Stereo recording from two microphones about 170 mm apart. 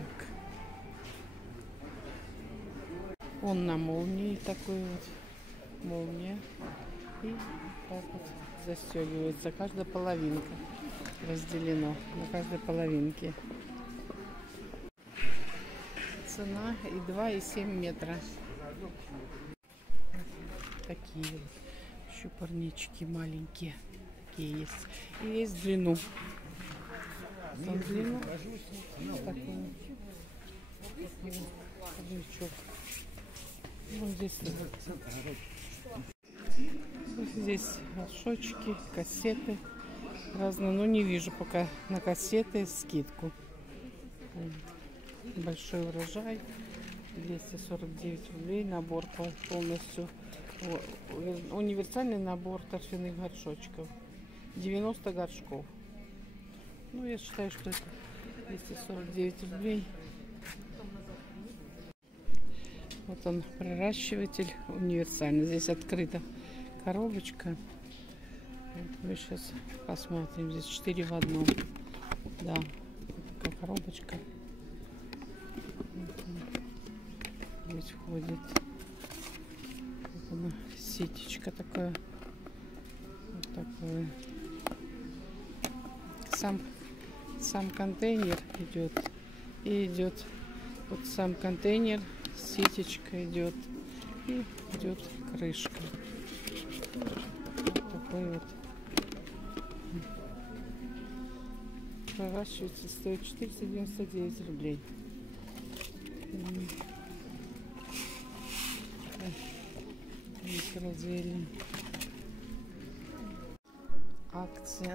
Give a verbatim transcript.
Он на молнии такой вот. Молния. И так вот застегивается. Каждая половинка разделено на каждой половинке. Цена и два и семь метра. Такие еще парнички маленькие. Такие есть. И есть в длину. Там длину. Такой парничок. Вот здесь, здесь горшочки, кассеты разные, но не вижу пока на кассеты скидку. Большой урожай, двести сорок девять рублей, набор полностью, универсальный набор торфяных горшочков, девяносто горшков. Ну, я считаю, что это двести сорок девять рублей. Вот он, проращиватель универсальный. Здесь открыта коробочка. Вот мы сейчас посмотрим. Здесь четыре в одном. Да, такая коробочка. Здесь входит вот она, сетечка такая. Вот такая. Сам, сам контейнер идет. И идет вот сам контейнер. Сетечка идет и идет крышка. Вот такой вот. Проращивается, стоит четыреста девяносто девять рублей. Микродели. Акция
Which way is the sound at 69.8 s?
Centre (ahead or behind).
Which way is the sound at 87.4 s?
5° left (ahead or behind).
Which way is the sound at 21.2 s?
5° right (ahead or behind).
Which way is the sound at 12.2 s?
10° right (ahead or behind).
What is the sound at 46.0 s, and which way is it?
A woman's voice, centre (ahead or behind).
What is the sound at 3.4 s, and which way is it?
Speech, centre (ahead or behind).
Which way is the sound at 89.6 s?
Centre (ahead or behind).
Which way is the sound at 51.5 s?
5° left (ahead or behind).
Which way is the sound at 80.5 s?
Centre (ahead or behind).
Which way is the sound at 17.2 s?
Centre (ahead or behind).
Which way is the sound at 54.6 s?
5° left (ahead or behind).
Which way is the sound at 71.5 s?
40° right (ahead or behind).